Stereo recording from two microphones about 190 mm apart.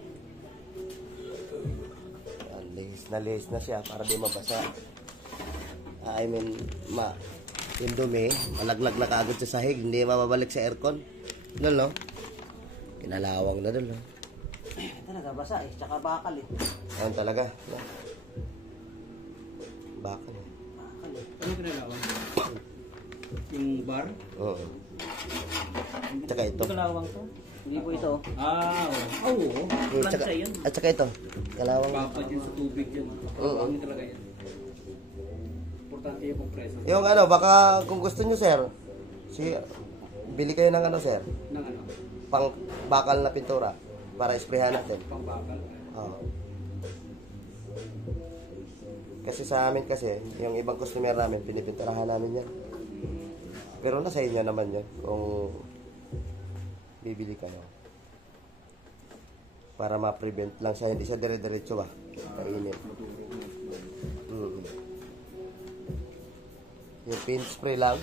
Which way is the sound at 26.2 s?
35° right (ahead or behind).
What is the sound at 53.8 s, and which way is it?
Speech, 35° right (ahead or behind).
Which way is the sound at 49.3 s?
30° right (ahead or behind).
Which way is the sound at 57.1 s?
30° right (ahead or behind).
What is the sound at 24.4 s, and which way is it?
A man's voice, 35° right (ahead or behind).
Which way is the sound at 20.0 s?
35° right (ahead or behind).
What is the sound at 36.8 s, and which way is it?
A man's voice, 30° right (ahead or behind).